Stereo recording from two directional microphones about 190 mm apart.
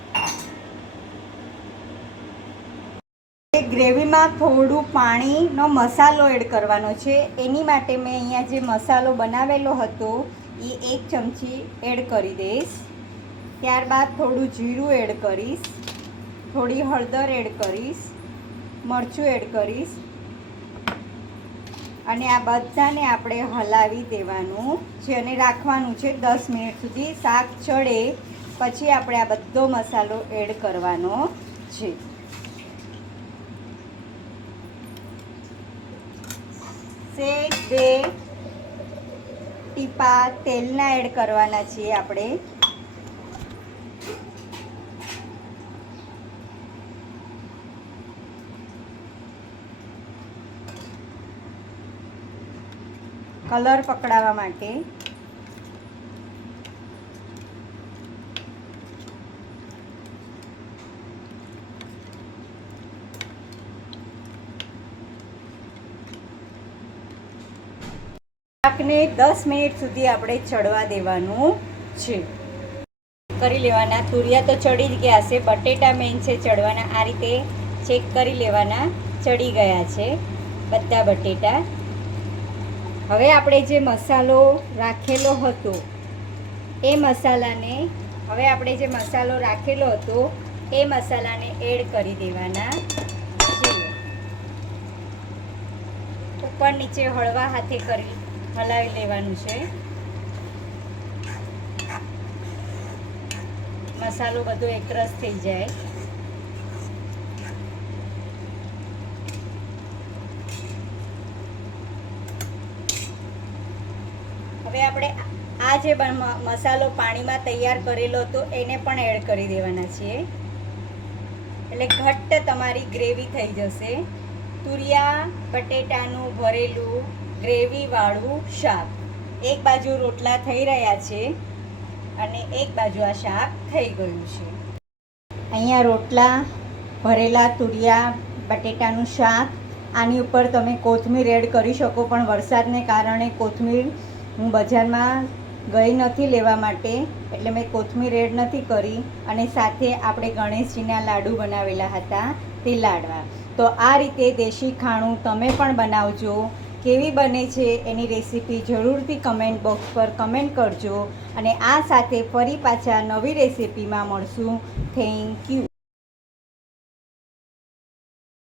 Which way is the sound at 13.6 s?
25° right (ahead or behind).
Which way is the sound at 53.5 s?
20° right (ahead or behind).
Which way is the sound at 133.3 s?
40° right (ahead or behind).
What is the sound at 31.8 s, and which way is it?
A woman's voice, 15° right (ahead or behind).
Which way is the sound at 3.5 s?
15° right (ahead or behind).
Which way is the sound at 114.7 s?
40° right (ahead or behind).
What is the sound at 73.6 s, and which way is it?
A woman's voice, 30° right (ahead or behind).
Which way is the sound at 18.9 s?
25° right (ahead or behind).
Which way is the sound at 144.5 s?
20° right (ahead or behind).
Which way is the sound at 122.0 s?
45° right (ahead or behind).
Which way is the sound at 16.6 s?
25° right (ahead or behind).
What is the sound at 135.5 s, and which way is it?
A woman's voice, 20° right (ahead or behind).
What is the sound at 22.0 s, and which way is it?
A woman's voice, 25° right (ahead or behind).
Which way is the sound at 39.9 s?
20° right (ahead or behind).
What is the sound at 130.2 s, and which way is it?
A woman's voice, 40° right (ahead or behind).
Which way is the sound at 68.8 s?
15° right (ahead or behind).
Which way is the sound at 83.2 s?
45° right (ahead or behind).